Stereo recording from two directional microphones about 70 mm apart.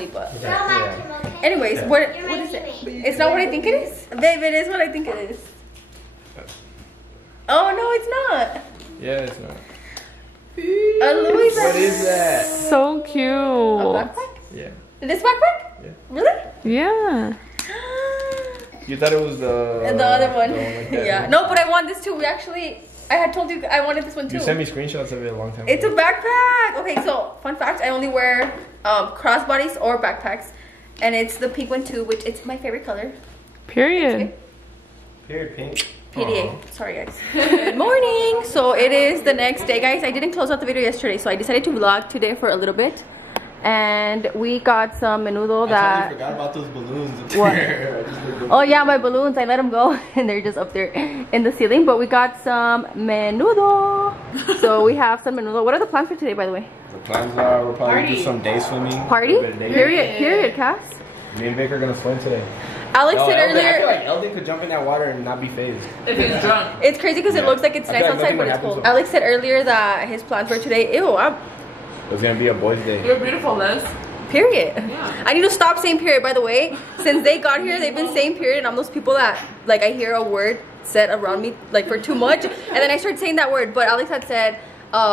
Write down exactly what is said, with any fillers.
But yeah. Anyways, yeah. what, what is it? It's not what I think it is? Babe, it is what I think it is. Oh, no, it's not. Yeah, it's not. A Louis What is that? So cute. A backpack? Yeah. This backpack? Yeah. Really? Yeah. You thought it was the... The other one. The one like that, yeah. Right? No, but I want this too. We actually... I had told you I wanted this one too. You sent me screenshots of it a long time ago. It's a backpack. Okay, so fun fact, I only wear um, crossbodies or backpacks. And it's the pink one too, which it's my favorite color. Period. Okay. Period pink. P D A. Aww. Sorry guys. Good morning. So it is the next day, guys. I didn't close out the video yesterday, so I decided to vlog today for a little bit. And we got some menudo that... I forgot about those balloons up there. Oh yeah, my balloons. I let them go and they're just up there in the ceiling. But we got some menudo. So we have some menudo. What are the plans for today, by the way? The plans are we're probably going to do some day swimming. Party? Day period, period, Cass. Me and Vic are going to swim today. Alex no, said Eldon, earlier... I feel like Eldon could jump in that water and not be phased. If he's drunk. It's crazy because yeah. it looks like it's I nice like outside, but it's cold. Alex said earlier that his plans for today... Ew, I'm... It's gonna be a boys' day. You're beautiful, Liz. Period. Yeah. I need to stop saying period, by the way. Since they got here, they've been saying period, and I'm those people that, like, I hear a word said around me, like, for too much, and then I start saying that word. But Alex had said, uh,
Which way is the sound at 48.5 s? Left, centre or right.
Centre.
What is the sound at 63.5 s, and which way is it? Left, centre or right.
A woman's voice, left.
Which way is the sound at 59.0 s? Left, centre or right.
Left.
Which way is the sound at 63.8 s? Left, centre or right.
Left.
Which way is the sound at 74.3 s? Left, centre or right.
Centre.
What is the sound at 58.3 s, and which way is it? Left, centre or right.
Speech, right.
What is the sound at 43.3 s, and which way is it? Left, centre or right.
A woman's voice, left.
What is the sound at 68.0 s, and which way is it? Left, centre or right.
A man's voice, left.